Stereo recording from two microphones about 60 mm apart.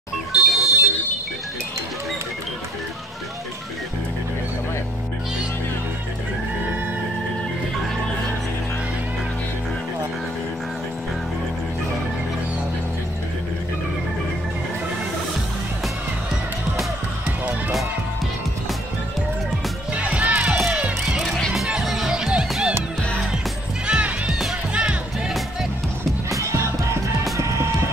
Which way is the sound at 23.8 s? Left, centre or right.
Centre.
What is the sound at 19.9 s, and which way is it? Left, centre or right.
Music, right.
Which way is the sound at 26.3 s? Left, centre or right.
Right.